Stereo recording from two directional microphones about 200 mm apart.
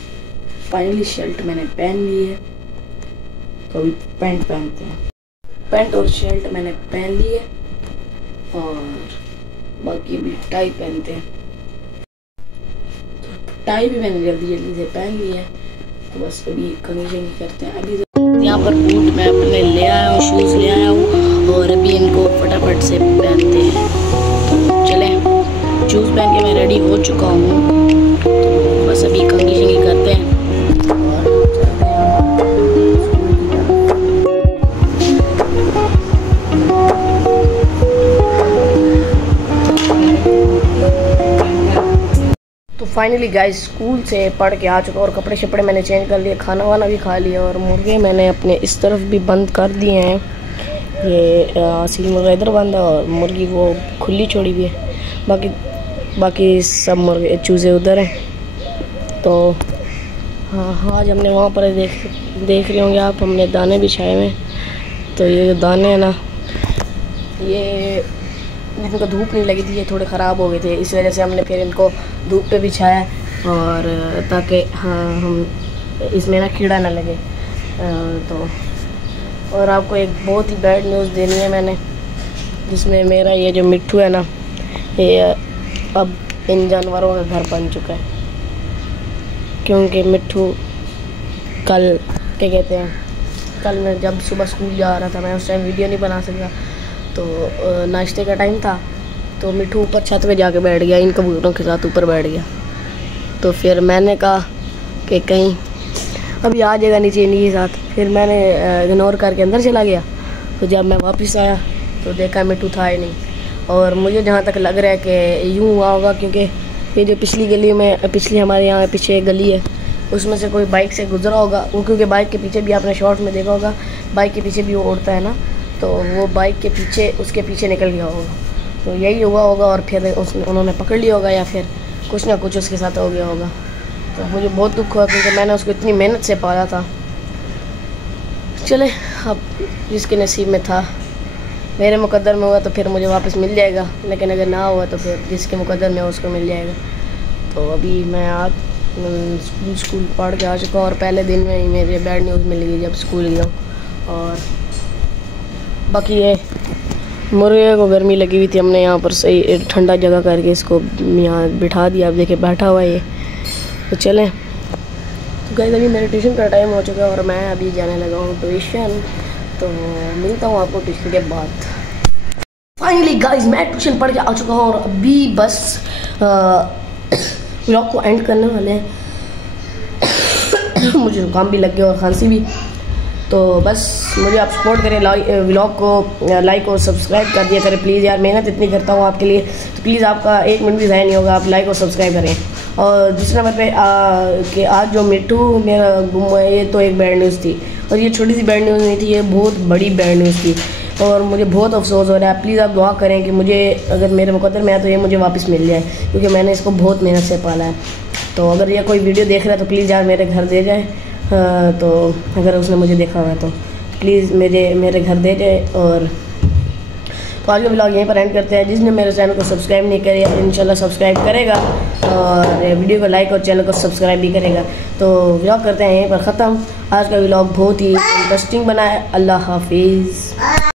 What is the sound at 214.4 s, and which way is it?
A child's voice, 15° right (ahead or behind).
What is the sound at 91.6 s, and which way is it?
Speech, 30° right (ahead or behind).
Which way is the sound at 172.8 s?
Centre (ahead or behind).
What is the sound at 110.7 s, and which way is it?
Speech, 35° right (ahead or behind).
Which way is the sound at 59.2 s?
30° right (ahead or behind).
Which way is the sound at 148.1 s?
5° right (ahead or behind).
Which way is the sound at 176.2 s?
20° right (ahead or behind).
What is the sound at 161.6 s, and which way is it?
A woman's voice, 10° right (ahead or behind).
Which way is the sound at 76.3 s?
5° right (ahead or behind).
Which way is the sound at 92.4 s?
35° right (ahead or behind).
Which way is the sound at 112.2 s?
Centre (ahead or behind).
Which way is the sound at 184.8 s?
5° right (ahead or behind).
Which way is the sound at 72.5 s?
Centre (ahead or behind).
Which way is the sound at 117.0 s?
40° right (ahead or behind).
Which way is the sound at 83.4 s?
5° right (ahead or behind).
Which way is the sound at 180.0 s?
25° right (ahead or behind).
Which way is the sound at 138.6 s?
Centre (ahead or behind).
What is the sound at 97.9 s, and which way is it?
Speech, centre (ahead or behind).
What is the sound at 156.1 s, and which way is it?
Speech, 10° left (ahead or behind).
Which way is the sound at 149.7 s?
Centre (ahead or behind).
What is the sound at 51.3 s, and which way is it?
Speech, 10° right (ahead or behind).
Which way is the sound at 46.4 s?
10° right (ahead or behind).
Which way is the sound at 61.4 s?
10° right (ahead or behind).